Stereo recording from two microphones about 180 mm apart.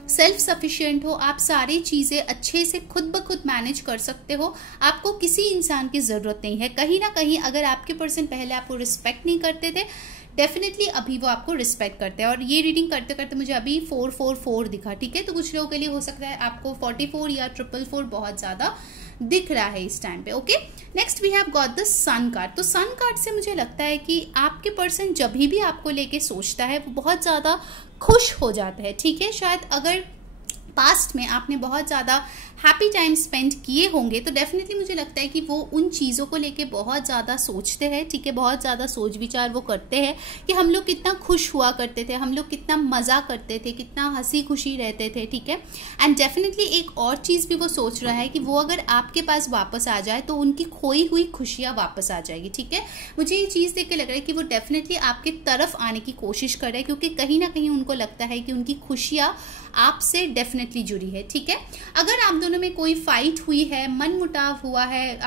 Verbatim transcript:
Self sufficient हो, आप सारी चीजें अच्छे से खुद ब खुद मैनेज कर सकते हो, आपको किसी इंसान की जरूरत नहीं है। कहीं ना कहीं अगर आपके पर्सन पहले आपको रिस्पेक्ट नहीं करते थे, डेफिनेटली अभी वो आपको रिस्पेक्ट करते हैं। और ये रीडिंग करते करते मुझे अभी फोर फोर फोर दिखा, ठीक है। तो कुछ लोगों के लिए हो सकता है आपको फोर्टी फोर या ट्रिपल फोर बहुत ज्यादा दिख रहा है इस टाइम पे। Okay, next we have got the sun card. तो सन कार्ड से मुझे लगता है कि आपके पर्सन जब भी आपको लेके सोचता है वो बहुत ज्यादा खुश हो जाता है, ठीक है। शायद अगर पास्ट में आपने बहुत ज़्यादा हैप्पी टाइम स्पेंड किए होंगे तो डेफिनेटली मुझे लगता है कि वो उन चीज़ों को लेके बहुत ज़्यादा सोचते हैं, ठीक है। बहुत ज़्यादा सोच विचार वो करते हैं कि हम लोग कितना खुश हुआ करते थे, हम लोग कितना मज़ा करते थे, कितना हंसी खुशी रहते थे, ठीक है। एंड डेफिनेटली एक और चीज़ भी वो सोच रहा है कि वो अगर आपके पास वापस आ जाए तो उनकी खोई हुई खुशियाँ वापस आ जाएगी, ठीक है। मुझे ये चीज़ देख के लग रहा है कि वो डेफिनेटली आपके तरफ आने की कोशिश कर रहे हैं, क्योंकि कहीं ना कहीं उनको लगता है कि उनकी खुशियाँ आपसे डेफिनेटली जुड़ी है, ठीक है। अगर आप दोनों में कोई फाइट हुई है, मन मुटाव हुआ है,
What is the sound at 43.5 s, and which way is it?
A woman's voice, 45° right (ahead or behind).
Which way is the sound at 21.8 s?
50° right (ahead or behind).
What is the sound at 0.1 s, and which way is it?
A woman's voice, 55° right (ahead or behind).